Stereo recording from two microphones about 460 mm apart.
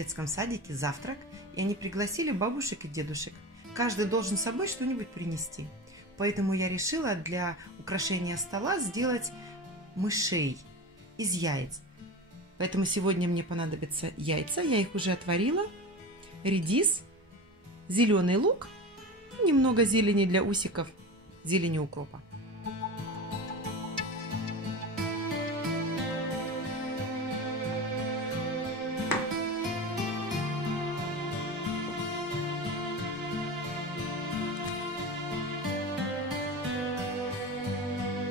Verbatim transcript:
В детском садике завтрак, и они пригласили бабушек и дедушек. Каждый должен с собой что-нибудь принести. Поэтому я решила для украшения стола сделать мышей из яиц. Поэтому сегодня мне понадобятся яйца, я их уже отварила, редис, зеленый лук, немного зелени для усиков, зелени укропа.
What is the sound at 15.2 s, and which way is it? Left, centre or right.
Speech, right.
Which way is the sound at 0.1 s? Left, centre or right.
Centre.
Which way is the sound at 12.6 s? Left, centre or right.
Right.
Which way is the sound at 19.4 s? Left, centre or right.
Right.